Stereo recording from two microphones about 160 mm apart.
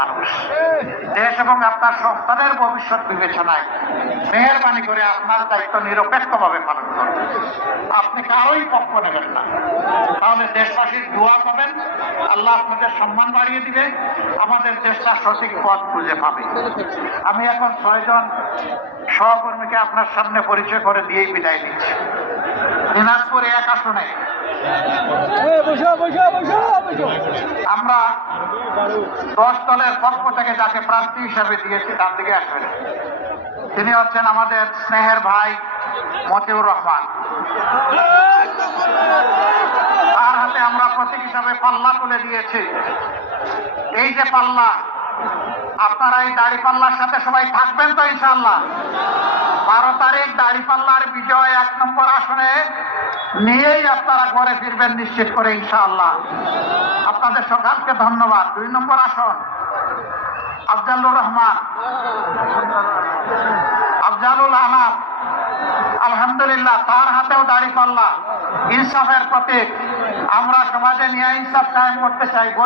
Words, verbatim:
দেশ এবং আপনার সন্তানের ভবিষ্যৎ বিবেচনায় মেহেরবানি করে আপনার দায়িত্ব নিরপেক্ষভাবে পালন করবেন। আপনি কারোই পক্ষ নেবেন না, তাহলে দেশবাসীর দোয়া পাবেন, আল্লাহ আপনাদের সম্মান বাড়িয়ে দিবে, আমাদের দেশটা সঠিক পথ খুঁজে পাবে। আমি এখন ছয়জন সহকর্মীকে আপনার সামনে পরিচয় করে দিয়েই বিদায় নিচ্ছি। দিনাজপুর এক আসনে আমরা দশ দলের পক্ষ থেকে যাকে প্রার্থী হিসাবে দিয়েছি তার দিকে আসবেন, তিনি হচ্ছেন আমাদের স্নেহের ভাই মতিউর রহমান। তার হাতে আমরা প্রতীক হিসাবে পাল্লা তুলে দিয়েছি। এই যে পাল্লা, আপনারা এই দাড়ি পাল্লার সাথে সবাই থাকবেন তো ইনশাআল্লাহ? বারো তারিখ দাড়ি পাল্লার বিজয় এক নম্বর আসনে নিয়েই আপনারা ঘরে ফিরবেন নিশ্চিত করে ইনশাআল্লাহ। আপনাদের সকালকে ধন্যবাদ। দুই নম্বর আসন আফজালুর রহমান, আফজালুল আনাম, আলহামদুলিল্লাহ তার হাতেও দাড়ি পাল্লা, ইনসাফের প্রতীক। আমরা সমাজে ন্যায় ইনসাফ কায়েম করতে চাই।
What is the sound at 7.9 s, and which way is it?
A man's voice, 30° left (ahead or behind).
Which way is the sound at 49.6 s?
20° left (ahead or behind).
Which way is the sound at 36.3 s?
30° left (ahead or behind).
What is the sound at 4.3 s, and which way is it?
A woman's voice, 65° right (ahead or behind).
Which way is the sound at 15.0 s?
30° left (ahead or behind).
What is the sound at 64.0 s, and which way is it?
A man's voice, 20° left (ahead or behind).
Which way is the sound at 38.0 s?
90° left.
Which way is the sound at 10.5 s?
40° left (ahead or behind).